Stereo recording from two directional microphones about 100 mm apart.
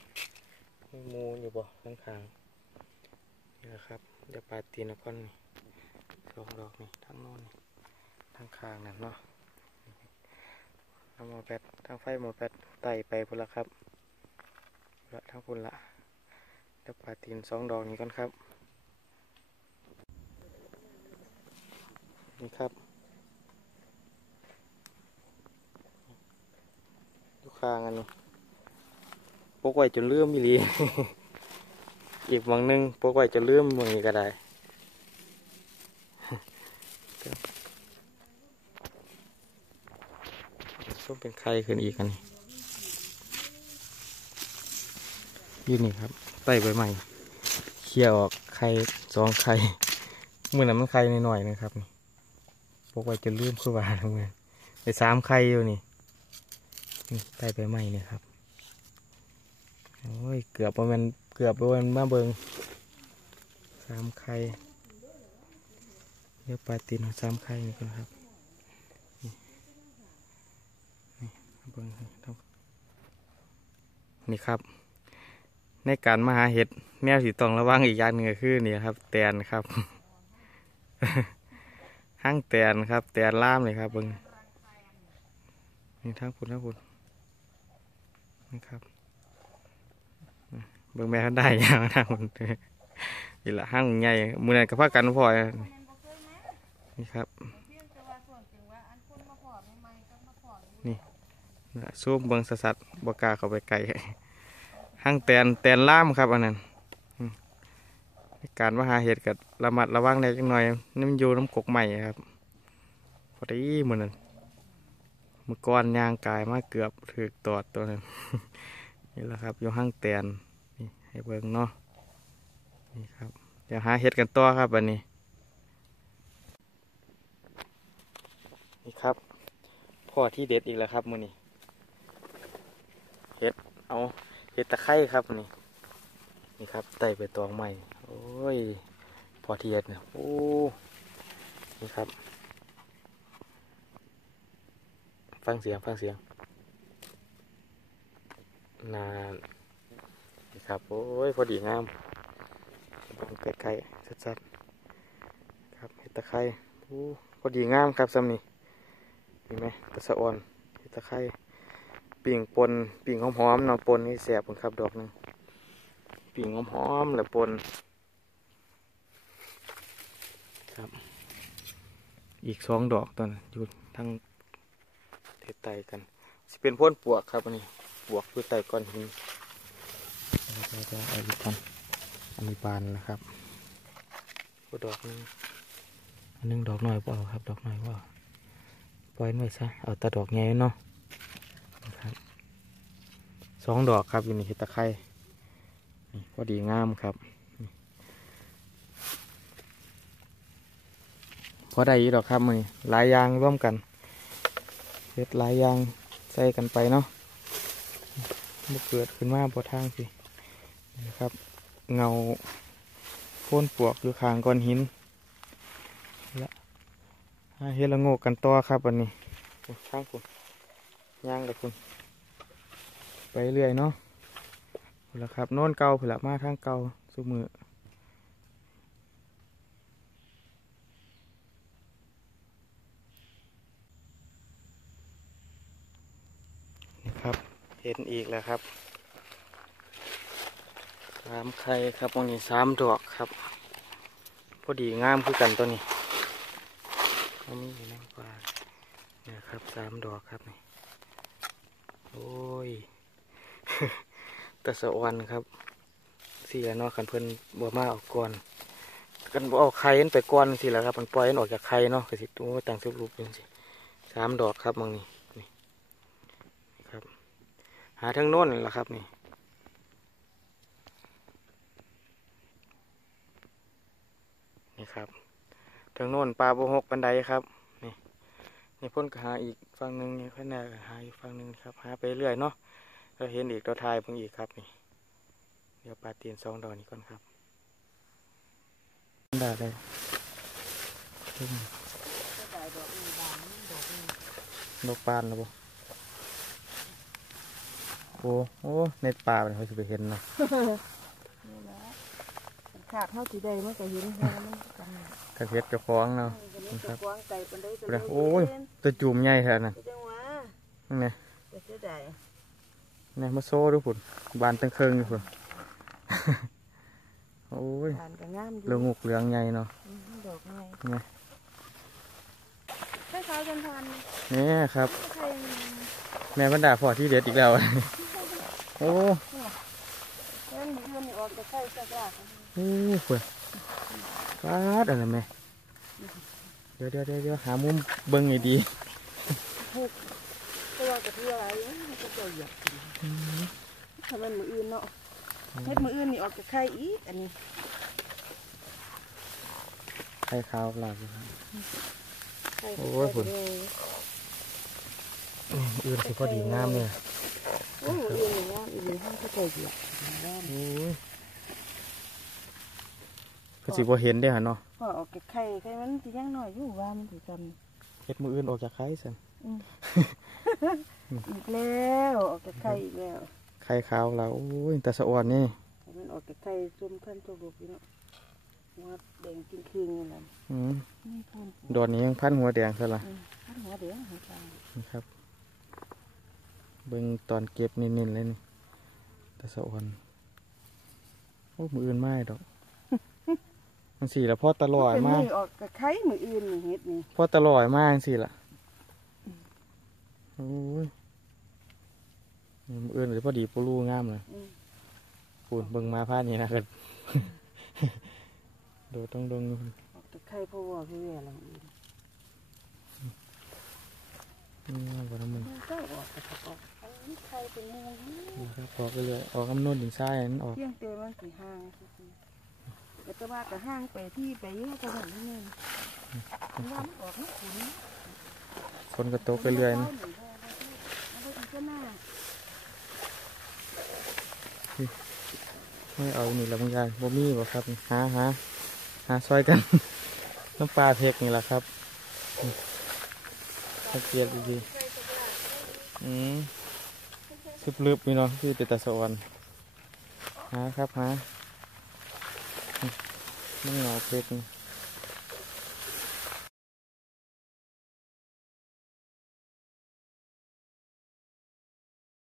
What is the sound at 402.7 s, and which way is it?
Speech, 50° right (ahead or behind).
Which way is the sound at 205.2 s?
35° left (ahead or behind).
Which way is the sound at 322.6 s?
15° left (ahead or behind).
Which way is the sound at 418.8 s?
75° right (ahead or behind).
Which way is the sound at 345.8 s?
80° left.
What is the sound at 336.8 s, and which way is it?
Speech, 30° right (ahead or behind).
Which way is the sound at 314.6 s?
35° right (ahead or behind).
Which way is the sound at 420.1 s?
50° right (ahead or behind).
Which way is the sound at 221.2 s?
20° left (ahead or behind).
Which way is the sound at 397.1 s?
55° right (ahead or behind).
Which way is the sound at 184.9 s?
10° left (ahead or behind).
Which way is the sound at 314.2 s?
20° right (ahead or behind).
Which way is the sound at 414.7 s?
55° right (ahead or behind).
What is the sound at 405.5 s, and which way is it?
Speech, 60° right (ahead or behind).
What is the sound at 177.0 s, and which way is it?
Speech, 45° left (ahead or behind).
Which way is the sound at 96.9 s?
Centre (ahead or behind).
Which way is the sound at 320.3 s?
Centre (ahead or behind).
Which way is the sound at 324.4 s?
40° right (ahead or behind).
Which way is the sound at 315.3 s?
10° right (ahead or behind).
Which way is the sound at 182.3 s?
25° left (ahead or behind).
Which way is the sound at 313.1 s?
35° right (ahead or behind).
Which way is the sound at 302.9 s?
30° right (ahead or behind).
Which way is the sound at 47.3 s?
50° left (ahead or behind).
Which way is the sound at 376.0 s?
5° right (ahead or behind).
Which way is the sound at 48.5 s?
35° left (ahead or behind).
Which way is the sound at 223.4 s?
40° left (ahead or behind).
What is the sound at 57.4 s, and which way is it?
Speech, 30° left (ahead or behind).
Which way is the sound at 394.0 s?
55° right (ahead or behind).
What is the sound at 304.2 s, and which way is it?
Speech, 35° right (ahead or behind).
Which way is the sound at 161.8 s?
30° left (ahead or behind).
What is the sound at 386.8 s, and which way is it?
Speech, 55° right (ahead or behind).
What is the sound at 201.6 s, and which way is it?
Speech, 50° left (ahead or behind).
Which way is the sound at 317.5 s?
35° right (ahead or behind).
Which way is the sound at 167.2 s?
20° left (ahead or behind).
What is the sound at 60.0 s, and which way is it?
Speech, 20° left (ahead or behind).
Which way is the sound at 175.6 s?
20° left (ahead or behind).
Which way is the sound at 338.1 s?
55° right (ahead or behind).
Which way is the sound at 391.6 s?
55° right (ahead or behind).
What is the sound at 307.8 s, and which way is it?
Speech, 35° right (ahead or behind).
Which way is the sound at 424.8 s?
25° left (ahead or behind).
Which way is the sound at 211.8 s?
20° left (ahead or behind).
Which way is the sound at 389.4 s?
55° right (ahead or behind).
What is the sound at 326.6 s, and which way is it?
Speech, 40° right (ahead or behind).